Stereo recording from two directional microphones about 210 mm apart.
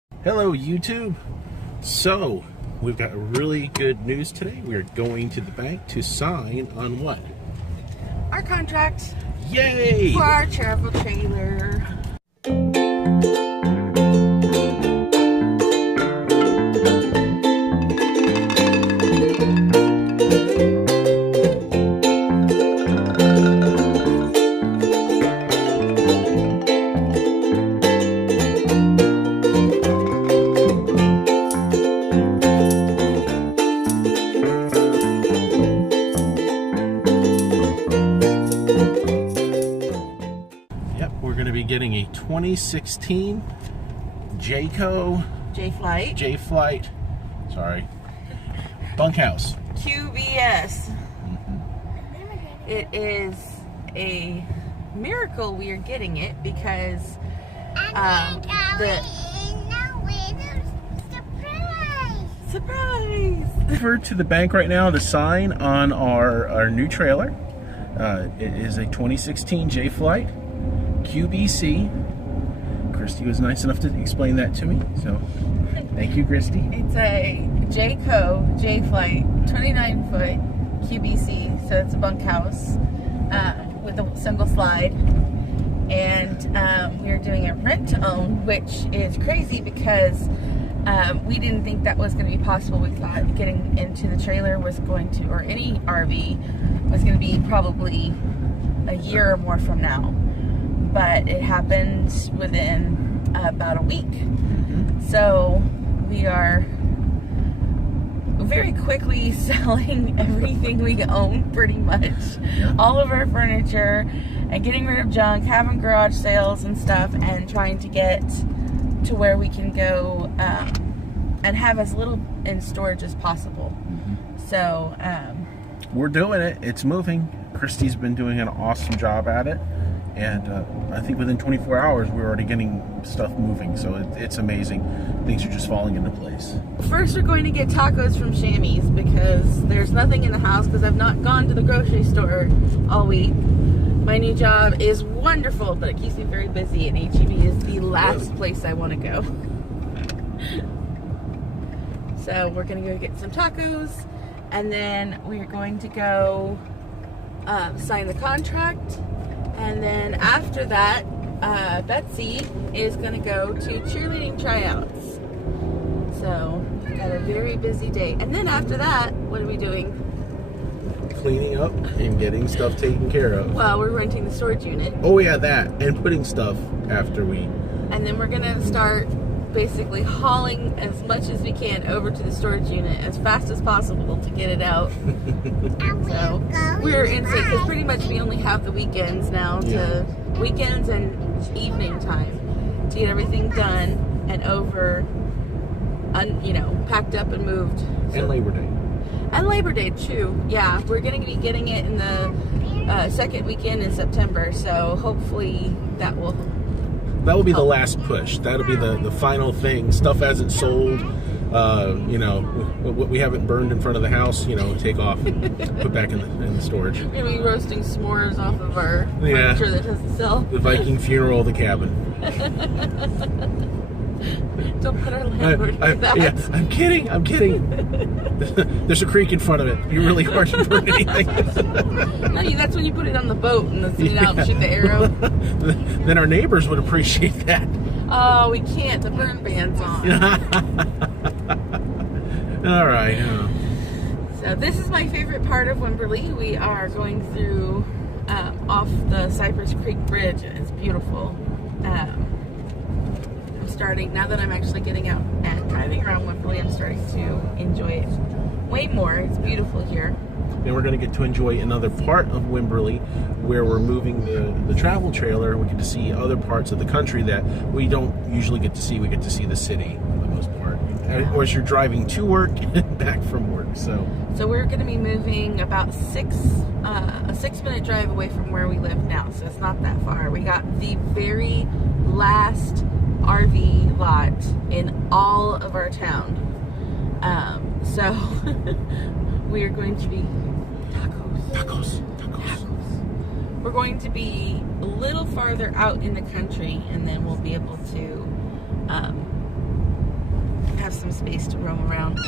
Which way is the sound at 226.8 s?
20° right (ahead or behind).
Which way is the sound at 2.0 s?
10° right (ahead or behind).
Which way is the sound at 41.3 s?
25° right (ahead or behind).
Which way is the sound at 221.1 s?
25° right (ahead or behind).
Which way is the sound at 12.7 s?
5° left (ahead or behind).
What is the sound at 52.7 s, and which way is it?
Speech, 15° left (ahead or behind).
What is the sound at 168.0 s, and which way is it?
Speech, 20° left (ahead or behind).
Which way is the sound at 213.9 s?
25° right (ahead or behind).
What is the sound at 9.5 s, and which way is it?
Speech, 30° right (ahead or behind).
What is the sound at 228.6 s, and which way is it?
Speech, 20° right (ahead or behind).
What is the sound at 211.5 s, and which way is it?
Speech, 20° right (ahead or behind).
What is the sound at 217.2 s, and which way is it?
Speech, 20° left (ahead or behind).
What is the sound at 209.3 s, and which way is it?
Speech, 25° right (ahead or behind).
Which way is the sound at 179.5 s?
25° left (ahead or behind).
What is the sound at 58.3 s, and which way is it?
Speech, 5° right (ahead or behind).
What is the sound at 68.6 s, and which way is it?
Speech, 10° right (ahead or behind).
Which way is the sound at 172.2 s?
15° right (ahead or behind).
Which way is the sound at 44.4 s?
15° right (ahead or behind).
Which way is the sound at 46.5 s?
30° right (ahead or behind).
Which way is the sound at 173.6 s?
20° left (ahead or behind).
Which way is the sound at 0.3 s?
15° right (ahead or behind).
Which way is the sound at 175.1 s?
20° right (ahead or behind).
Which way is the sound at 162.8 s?
20° left (ahead or behind).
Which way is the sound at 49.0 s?
30° right (ahead or behind).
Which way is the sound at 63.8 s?
5° right (ahead or behind).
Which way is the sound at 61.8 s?
Centre (ahead or behind).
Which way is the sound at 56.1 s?
20° left (ahead or behind).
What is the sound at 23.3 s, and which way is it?
Music, centre (ahead or behind).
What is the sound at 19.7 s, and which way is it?
Music, centre (ahead or behind).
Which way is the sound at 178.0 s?
25° left (ahead or behind).